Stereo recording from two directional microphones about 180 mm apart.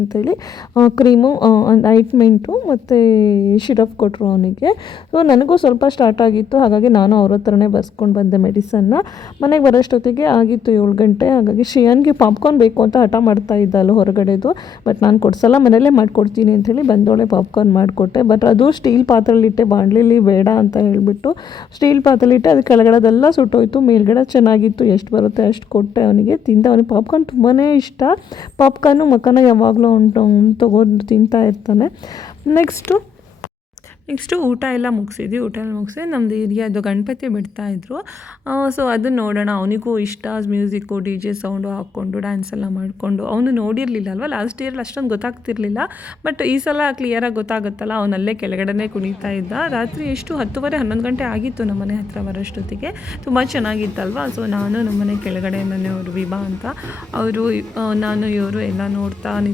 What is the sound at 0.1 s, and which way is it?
A woman's voice, 20° left (ahead or behind).